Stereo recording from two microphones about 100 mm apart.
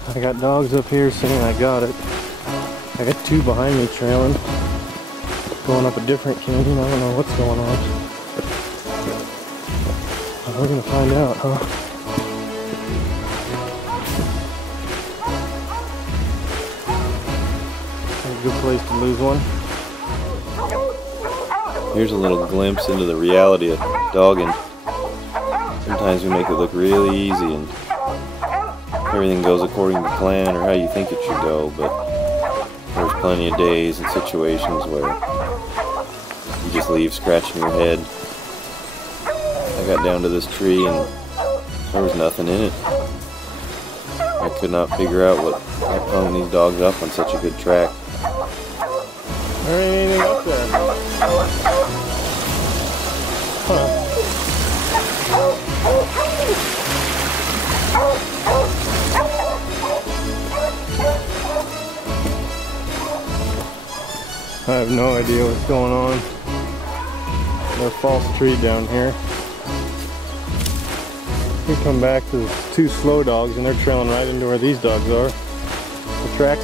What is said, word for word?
I got dogs up here saying I got it. I got two behind me trailing, going up a different canyon. I don't know what's going on. We're gonna find out, huh? That's a good place to lose one. Here's a little glimpse into the reality of dogging. Sometimes we make it look really easy and everything goes according to plan or how you think it should go, but there's plenty of days and situations where you just leave scratching your head. I got down to this tree and there was nothing in it. I could not figure out what hung these dogs up on such a good track. There ain't anything up there. Huh. I have no idea what's going on. There's a false tree down here. We come back to two slow dogs and they're trailing right into where these dogs are. The track's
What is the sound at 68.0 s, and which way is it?
Speech, 40° left (ahead or behind).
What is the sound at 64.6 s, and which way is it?
Speech, 35° left (ahead or behind).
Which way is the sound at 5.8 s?
45° left (ahead or behind).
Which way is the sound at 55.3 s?
45° left (ahead or behind).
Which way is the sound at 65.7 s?
15° left (ahead or behind).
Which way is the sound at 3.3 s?
35° left (ahead or behind).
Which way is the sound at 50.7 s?
5° right (ahead or behind).